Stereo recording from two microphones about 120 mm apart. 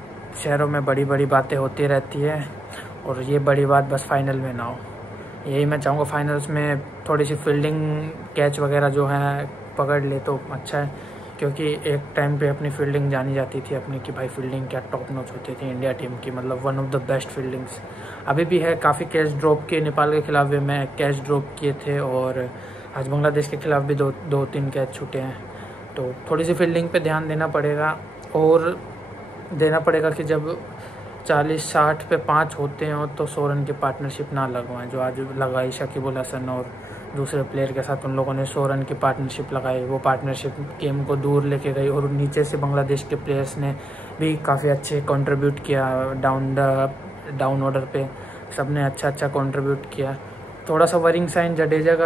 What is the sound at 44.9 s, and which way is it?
A man's voice, 5° left (ahead or behind).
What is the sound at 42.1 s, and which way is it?
Speech, 25° left (ahead or behind).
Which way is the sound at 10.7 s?
5° left (ahead or behind).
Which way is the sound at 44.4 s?
30° left (ahead or behind).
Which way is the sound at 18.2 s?
10° left (ahead or behind).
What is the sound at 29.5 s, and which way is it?
Speech, 25° left (ahead or behind).